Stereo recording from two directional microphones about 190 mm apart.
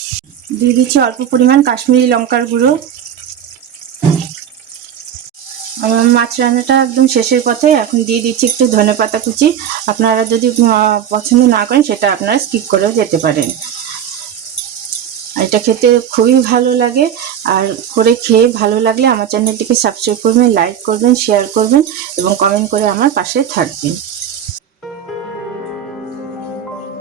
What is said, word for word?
দিয়ে দিচ্ছি অল্প পরিমাণ কাশ্মীরি লঙ্কার গুঁড়ো। আমার মাছ রান্নাটা একদম শেষের পথে, এখন দিয়ে দিচ্ছি একটু ধনেপাতা কুচি। আপনারা যদি পছন্দ না করেন সেটা আপনারা স্কিপ করেও যেতে পারেন। এটা খেতে খুবই ভালো লাগে, আর করে খেয়ে ভালো লাগলে আমার চ্যানেলটিকে সাবস্ক্রাইব করবেন, লাইক করবেন, শেয়ার করবেন এবং কমেন্ট করে আমার পাশে থাকবেন।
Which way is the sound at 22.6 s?
45° right (ahead or behind).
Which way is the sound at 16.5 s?
50° right (ahead or behind).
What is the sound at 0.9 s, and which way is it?
Speech, 55° right (ahead or behind).